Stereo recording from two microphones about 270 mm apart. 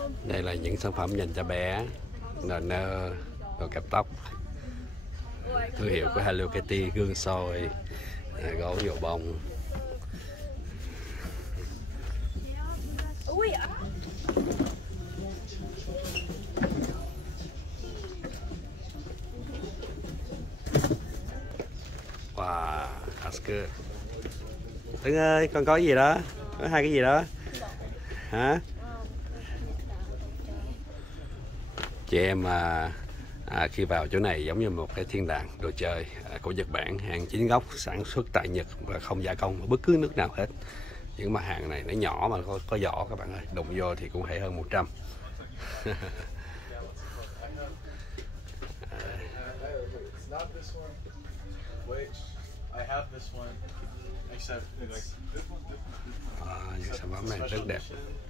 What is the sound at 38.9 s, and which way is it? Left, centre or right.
Speech, centre.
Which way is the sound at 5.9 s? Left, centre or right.
Centre.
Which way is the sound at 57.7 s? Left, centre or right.
Centre.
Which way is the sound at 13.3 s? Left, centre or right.
Left.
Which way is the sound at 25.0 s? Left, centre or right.
Centre.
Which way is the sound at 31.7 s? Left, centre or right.
Centre.